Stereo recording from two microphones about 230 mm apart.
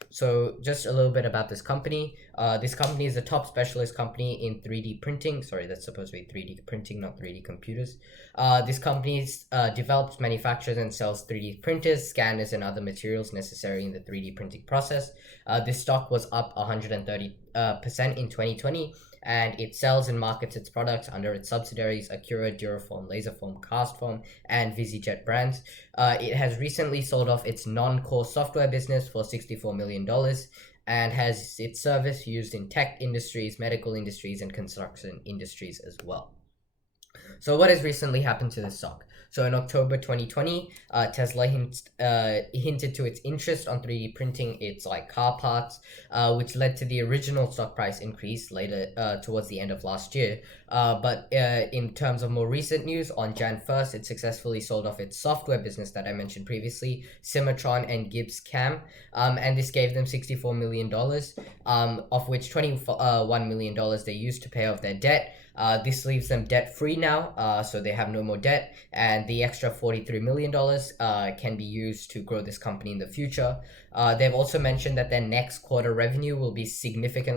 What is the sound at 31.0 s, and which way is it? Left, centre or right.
Speech, centre.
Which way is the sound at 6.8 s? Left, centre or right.
Centre.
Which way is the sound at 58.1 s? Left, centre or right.
Centre.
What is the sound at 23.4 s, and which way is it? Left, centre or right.
Speech, left.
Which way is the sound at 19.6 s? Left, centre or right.
Centre.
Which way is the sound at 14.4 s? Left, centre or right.
Centre.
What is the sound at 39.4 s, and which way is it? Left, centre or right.
Speech, centre.